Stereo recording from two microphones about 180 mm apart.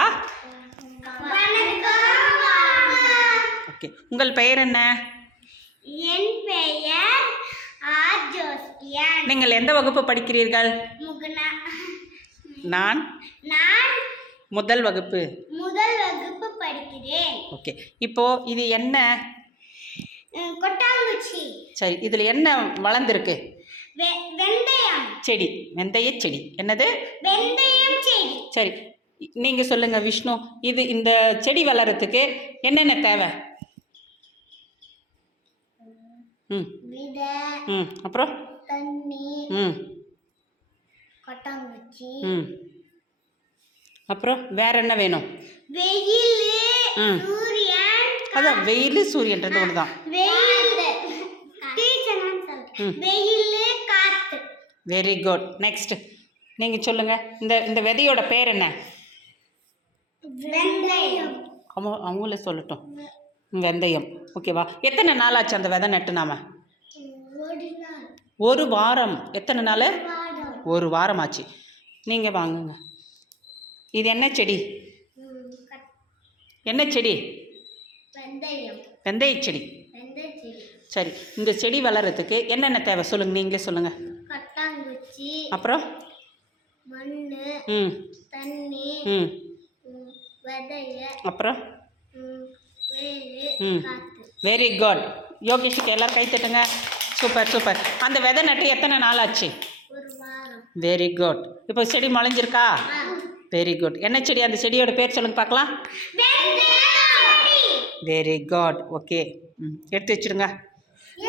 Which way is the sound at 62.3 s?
35° left (ahead or behind).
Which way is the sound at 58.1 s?
40° left (ahead or behind).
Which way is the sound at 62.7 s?
20° left (ahead or behind).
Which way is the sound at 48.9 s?
25° left (ahead or behind).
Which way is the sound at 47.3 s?
90° left.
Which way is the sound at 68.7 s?
40° left (ahead or behind).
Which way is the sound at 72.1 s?
35° left (ahead or behind).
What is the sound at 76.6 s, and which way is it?
A woman's voice, 5° left (ahead or behind).